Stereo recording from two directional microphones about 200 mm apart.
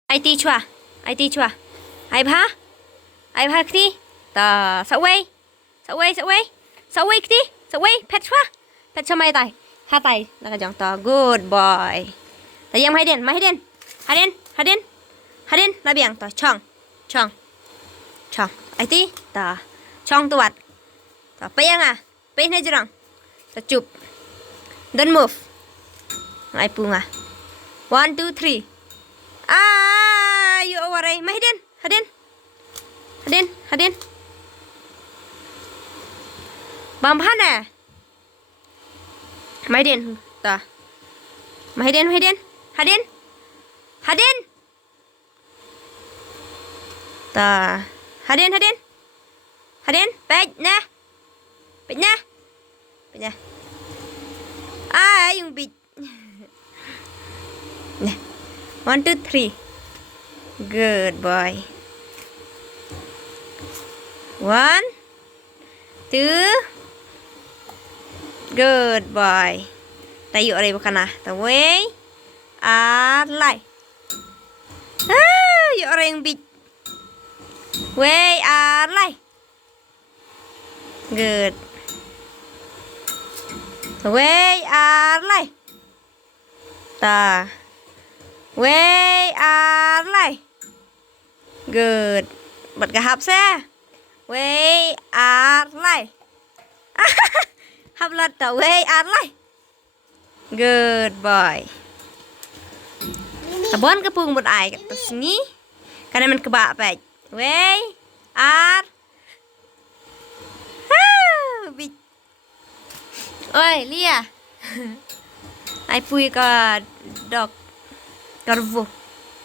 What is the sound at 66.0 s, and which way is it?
Speech, 10° right (ahead or behind).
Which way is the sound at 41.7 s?
20° right (ahead or behind).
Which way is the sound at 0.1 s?
5° right (ahead or behind).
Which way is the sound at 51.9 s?
15° right (ahead or behind).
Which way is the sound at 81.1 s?
5° right (ahead or behind).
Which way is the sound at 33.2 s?
20° right (ahead or behind).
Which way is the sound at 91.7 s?
5° right (ahead or behind).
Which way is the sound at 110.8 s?
10° right (ahead or behind).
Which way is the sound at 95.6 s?
5° right (ahead or behind).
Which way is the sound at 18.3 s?
15° right (ahead or behind).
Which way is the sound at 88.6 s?
15° right (ahead or behind).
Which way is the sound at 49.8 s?
15° right (ahead or behind).